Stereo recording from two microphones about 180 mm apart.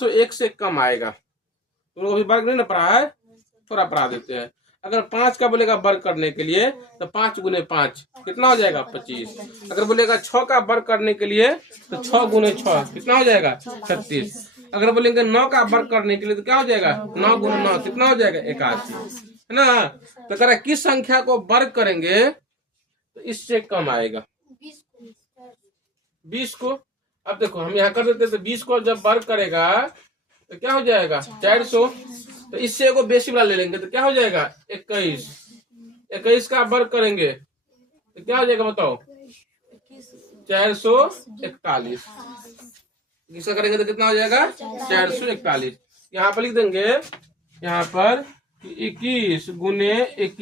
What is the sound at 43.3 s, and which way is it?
A man's voice, 55° right (ahead or behind).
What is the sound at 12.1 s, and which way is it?
Speech, 35° right (ahead or behind).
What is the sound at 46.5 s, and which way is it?
Speech, 5° right (ahead or behind).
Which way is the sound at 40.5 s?
20° right (ahead or behind).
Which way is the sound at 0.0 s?
25° left (ahead or behind).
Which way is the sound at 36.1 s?
20° right (ahead or behind).